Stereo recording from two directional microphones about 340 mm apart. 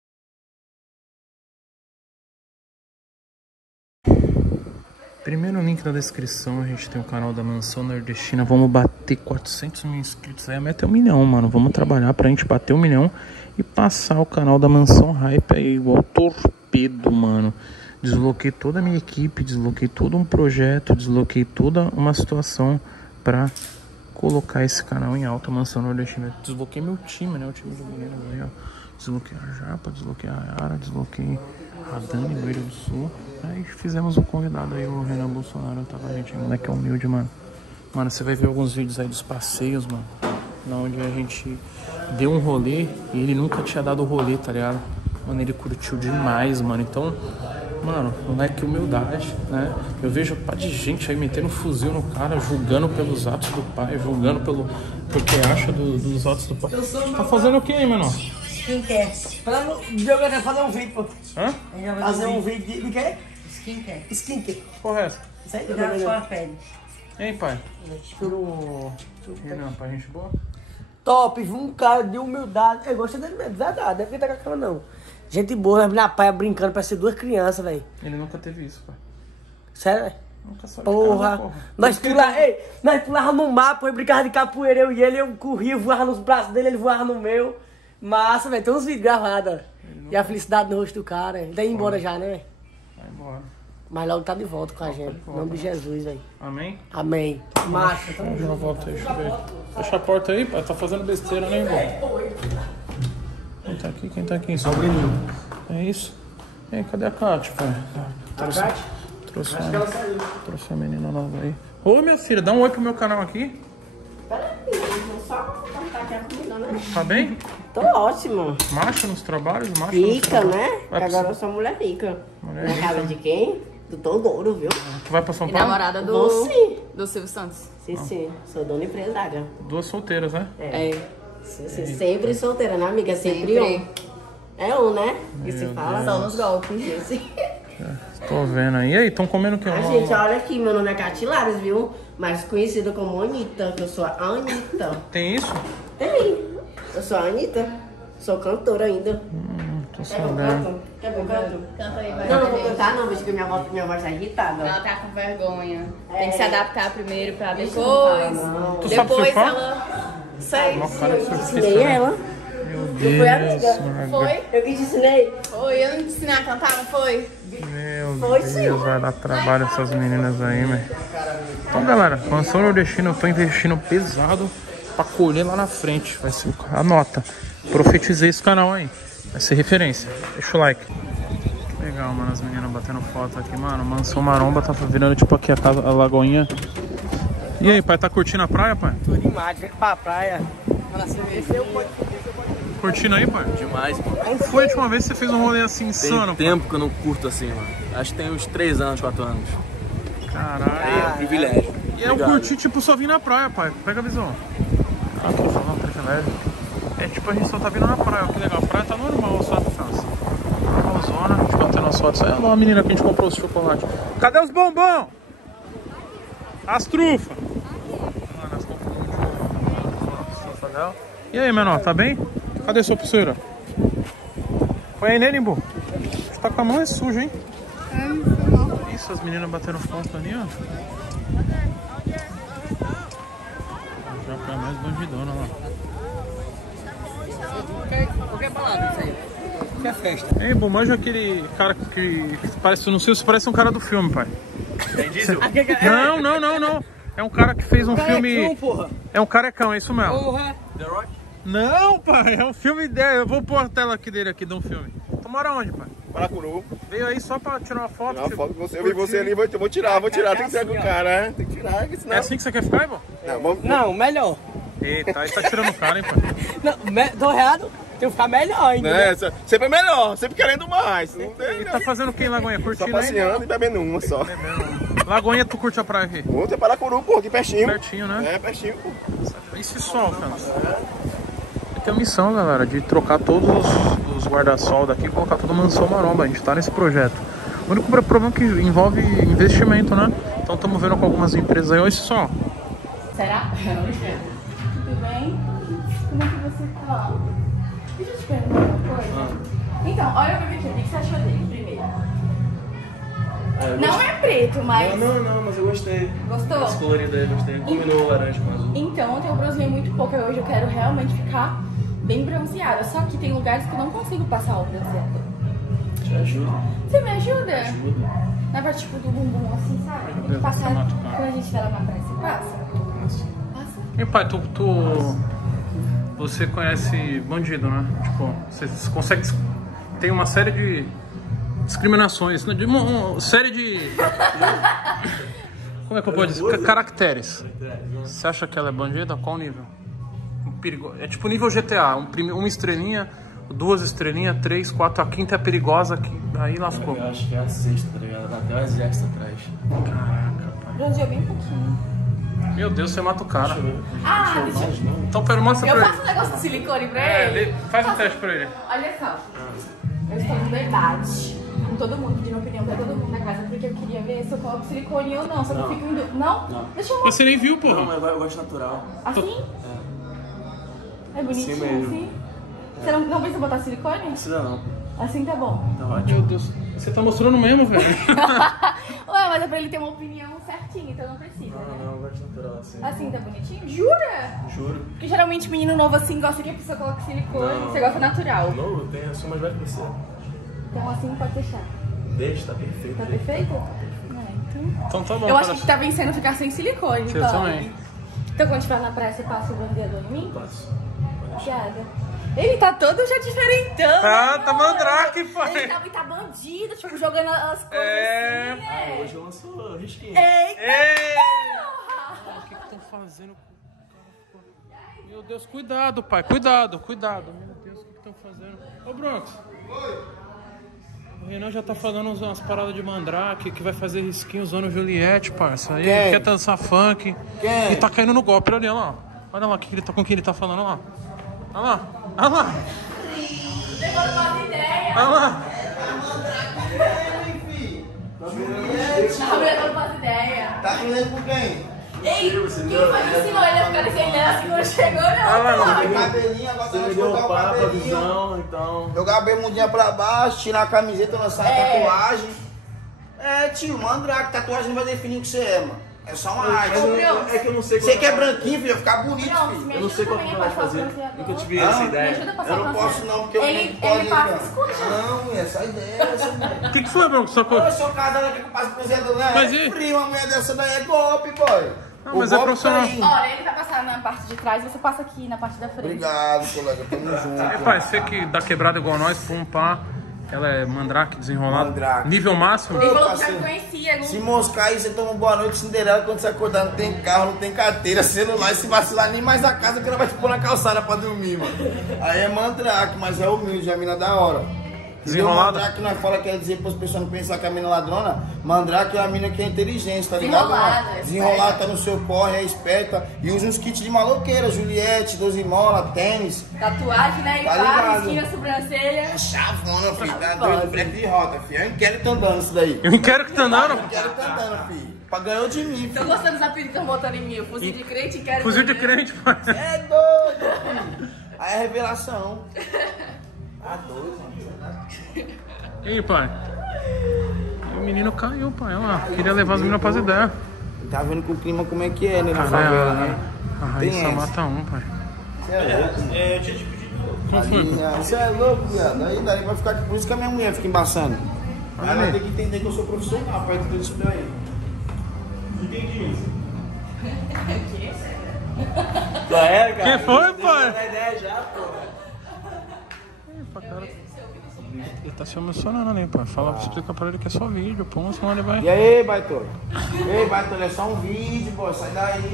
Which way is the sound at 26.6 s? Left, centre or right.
Centre.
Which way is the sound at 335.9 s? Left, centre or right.
Centre.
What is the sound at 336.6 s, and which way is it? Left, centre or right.
Speech, centre.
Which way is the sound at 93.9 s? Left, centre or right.
Centre.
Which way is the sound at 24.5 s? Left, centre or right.
Centre.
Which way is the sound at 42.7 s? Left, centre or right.
Centre.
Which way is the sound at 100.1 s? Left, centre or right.
Centre.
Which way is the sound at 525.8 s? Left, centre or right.
Centre.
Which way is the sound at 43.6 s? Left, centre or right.
Centre.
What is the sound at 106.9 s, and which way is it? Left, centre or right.
Speech, centre.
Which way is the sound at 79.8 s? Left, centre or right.
Centre.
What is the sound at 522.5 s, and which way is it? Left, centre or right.
A woman's voice, left.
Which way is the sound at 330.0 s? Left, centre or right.
Centre.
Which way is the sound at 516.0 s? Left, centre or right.
Left.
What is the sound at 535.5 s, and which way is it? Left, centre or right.
A woman's voice, left.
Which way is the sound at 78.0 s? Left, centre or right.
Centre.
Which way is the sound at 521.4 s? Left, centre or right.
Centre.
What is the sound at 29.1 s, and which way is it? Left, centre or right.
Speech, centre.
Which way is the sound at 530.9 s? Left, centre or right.
Centre.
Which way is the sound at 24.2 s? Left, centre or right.
Centre.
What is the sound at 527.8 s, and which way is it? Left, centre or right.
Speech, centre.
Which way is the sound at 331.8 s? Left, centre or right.
Centre.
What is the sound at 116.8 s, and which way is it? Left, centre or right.
Speech, centre.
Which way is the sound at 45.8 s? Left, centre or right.
Centre.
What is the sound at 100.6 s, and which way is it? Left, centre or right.
Speech, centre.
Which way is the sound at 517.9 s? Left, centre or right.
Left.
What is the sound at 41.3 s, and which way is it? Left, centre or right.
Speech, centre.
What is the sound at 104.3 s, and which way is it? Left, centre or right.
Speech, centre.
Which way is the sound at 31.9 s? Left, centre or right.
Centre.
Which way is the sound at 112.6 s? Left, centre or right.
Centre.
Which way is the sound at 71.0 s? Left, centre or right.
Centre.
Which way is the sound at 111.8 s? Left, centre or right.
Right.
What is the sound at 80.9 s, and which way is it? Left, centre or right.
Speech, centre.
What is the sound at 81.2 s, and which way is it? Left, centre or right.
A man's voice, centre.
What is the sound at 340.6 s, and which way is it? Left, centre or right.
Speech, centre.